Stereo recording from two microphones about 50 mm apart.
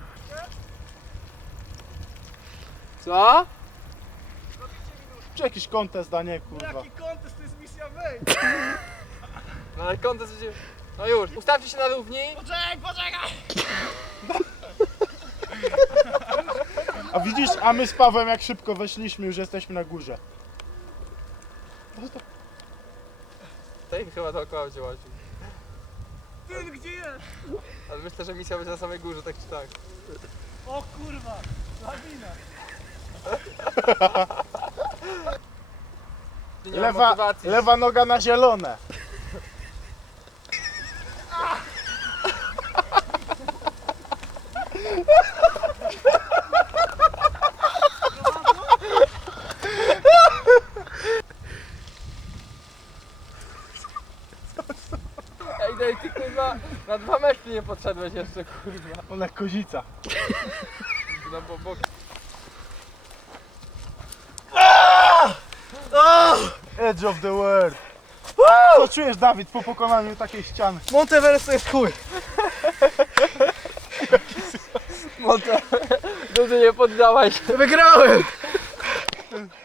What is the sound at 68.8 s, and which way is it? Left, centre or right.
Speech, right.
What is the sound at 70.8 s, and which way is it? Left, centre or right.
Speech, centre.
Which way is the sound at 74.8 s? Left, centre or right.
Left.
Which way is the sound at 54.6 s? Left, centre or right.
Left.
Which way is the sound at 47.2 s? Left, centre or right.
Left.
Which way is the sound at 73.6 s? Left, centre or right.
Centre.